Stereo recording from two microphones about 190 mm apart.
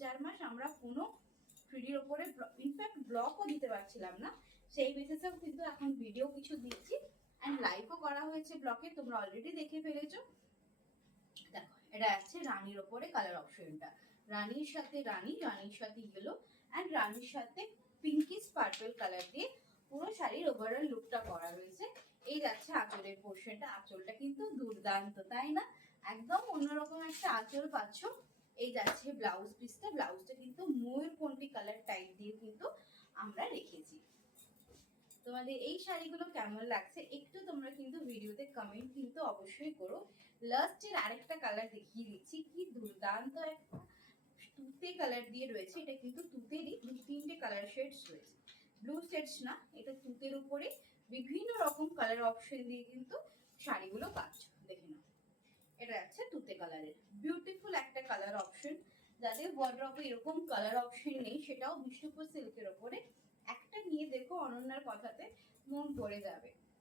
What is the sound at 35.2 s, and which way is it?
A woman's voice, 20° right (ahead or behind).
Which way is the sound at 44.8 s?
15° right (ahead or behind).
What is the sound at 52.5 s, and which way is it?
A woman's voice, 20° right (ahead or behind).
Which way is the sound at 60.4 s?
20° right (ahead or behind).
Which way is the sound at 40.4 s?
20° right (ahead or behind).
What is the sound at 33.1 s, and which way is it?
A woman's voice, 20° right (ahead or behind).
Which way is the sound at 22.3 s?
20° right (ahead or behind).